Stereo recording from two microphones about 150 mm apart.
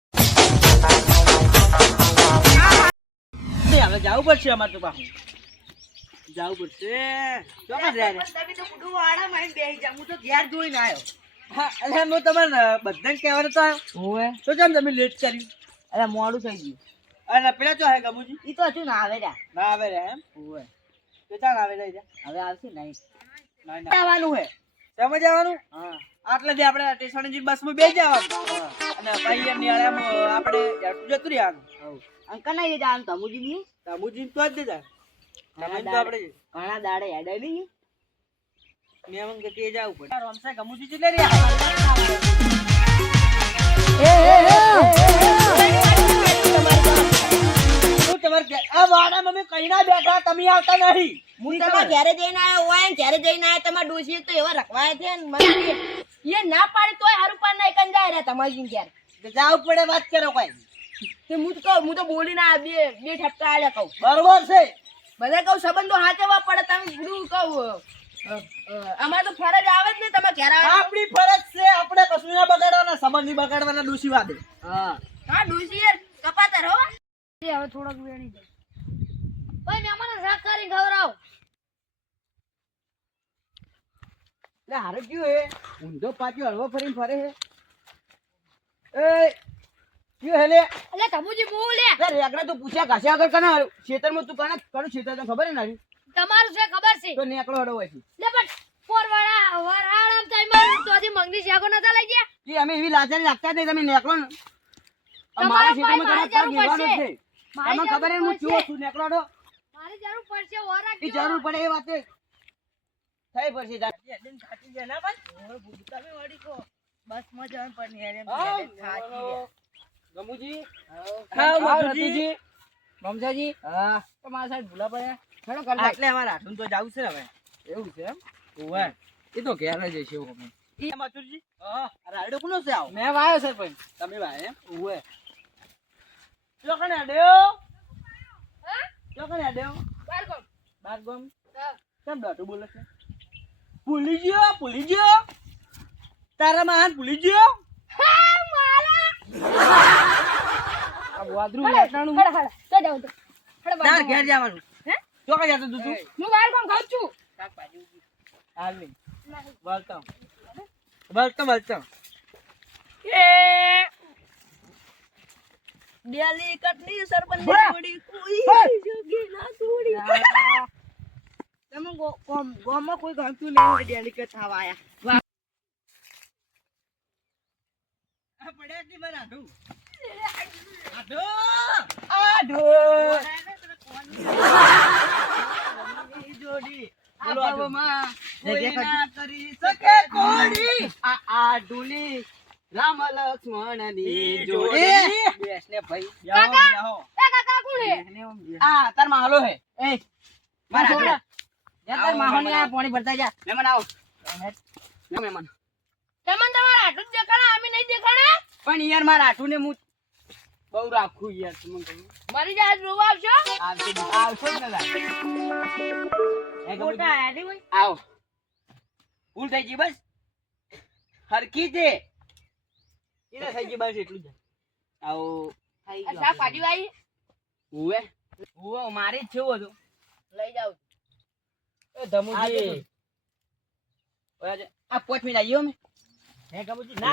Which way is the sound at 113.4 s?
35° right (ahead or behind).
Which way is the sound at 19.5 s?
55° right (ahead or behind).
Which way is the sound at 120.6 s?
Centre (ahead or behind).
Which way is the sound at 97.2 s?
15° right (ahead or behind).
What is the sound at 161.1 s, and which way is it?
Speech, 5° right (ahead or behind).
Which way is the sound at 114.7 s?
25° right (ahead or behind).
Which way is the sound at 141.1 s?
40° right (ahead or behind).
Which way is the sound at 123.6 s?
45° right (ahead or behind).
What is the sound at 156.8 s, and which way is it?
Speech, 25° right (ahead or behind).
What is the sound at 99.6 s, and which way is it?
Child singing, 50° right (ahead or behind).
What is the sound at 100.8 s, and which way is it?
Speech, 50° right (ahead or behind).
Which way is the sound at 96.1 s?
45° right (ahead or behind).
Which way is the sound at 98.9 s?
30° right (ahead or behind).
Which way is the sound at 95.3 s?
20° right (ahead or behind).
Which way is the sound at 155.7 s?
45° right (ahead or behind).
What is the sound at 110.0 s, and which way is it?
Speech, 55° right (ahead or behind).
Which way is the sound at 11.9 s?
20° right (ahead or behind).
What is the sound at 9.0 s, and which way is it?
A woman's voice, 70° right (ahead or behind).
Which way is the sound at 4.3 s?
35° right (ahead or behind).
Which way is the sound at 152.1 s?
35° right (ahead or behind).